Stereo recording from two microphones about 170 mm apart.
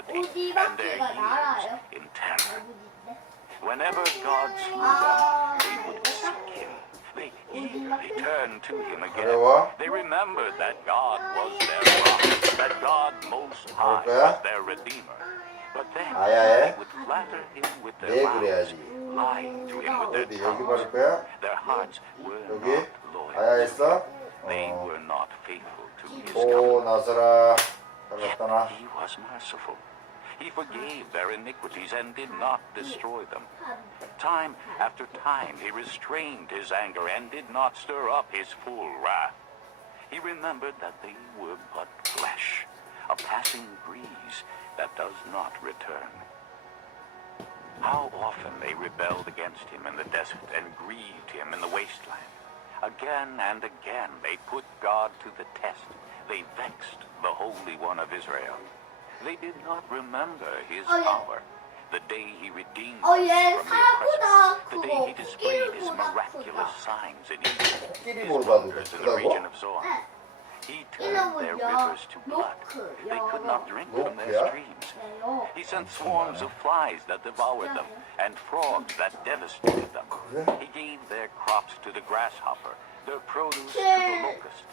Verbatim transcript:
우지바퀴가 날아요. Whenever God slew them, they would seek him. They eagerly turned to him again. They remembered that God was their rock, that God Most High was their Redeemer. But then they would flatter him with their mouths, lying to him with their tongues. Their hearts were not loyal. They were not faithful to his covenant. Yet he was merciful. He forgave their iniquities and did not destroy them. Time after time he restrained his anger and did not stir up his full wrath. He remembered that they were but flesh, a passing breeze that does not return. How often they rebelled against him in the desert and grieved him in the wasteland. Again and again they put God to the test. They vexed the Holy One of Israel. They did not remember his oh, yeah. power, the day he redeemed oh, yeah. them from their presence, the day he displayed his miraculous signs in Egypt, his wonders in the region of Zoar. He turned their rivers to blood. They could not drink from their streams. He sent swarms of flies that devoured them, and frogs that devastated them. He gave their crops to the grasshopper, their produce to the locust.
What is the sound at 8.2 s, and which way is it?
Speech, 40° right (ahead or behind).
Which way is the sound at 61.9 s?
40° right (ahead or behind).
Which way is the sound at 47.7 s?
40° right (ahead or behind).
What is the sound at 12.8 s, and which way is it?
Speech, 40° right (ahead or behind).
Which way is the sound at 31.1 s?
40° right (ahead or behind).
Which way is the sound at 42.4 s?
45° right (ahead or behind).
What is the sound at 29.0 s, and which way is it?
Speech, 40° right (ahead or behind).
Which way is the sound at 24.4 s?
40° right (ahead or behind).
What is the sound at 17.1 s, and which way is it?
Speech, 40° right (ahead or behind).